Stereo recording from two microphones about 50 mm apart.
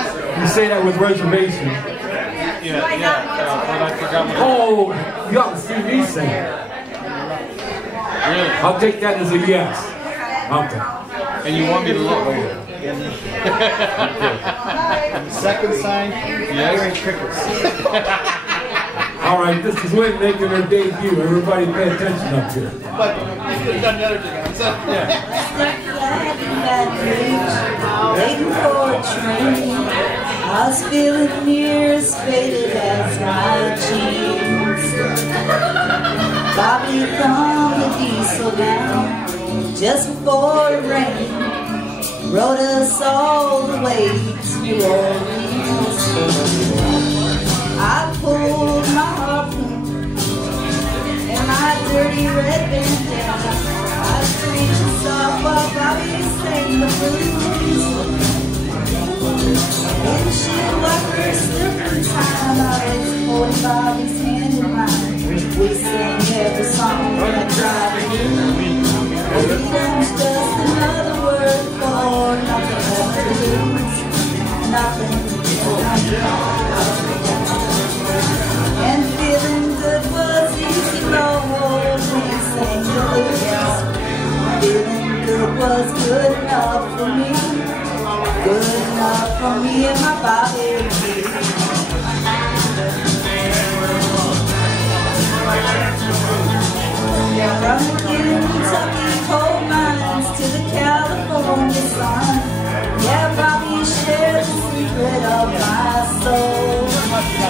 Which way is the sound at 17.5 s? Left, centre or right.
Right.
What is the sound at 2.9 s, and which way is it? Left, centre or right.
Speech, centre.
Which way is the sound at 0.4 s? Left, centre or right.
Left.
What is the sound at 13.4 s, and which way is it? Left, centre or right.
Speech, centre.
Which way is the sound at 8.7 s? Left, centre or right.
Left.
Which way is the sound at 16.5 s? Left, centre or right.
Centre.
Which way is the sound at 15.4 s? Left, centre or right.
Right.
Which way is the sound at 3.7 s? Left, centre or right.
Centre.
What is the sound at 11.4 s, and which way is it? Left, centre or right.
Speech, centre.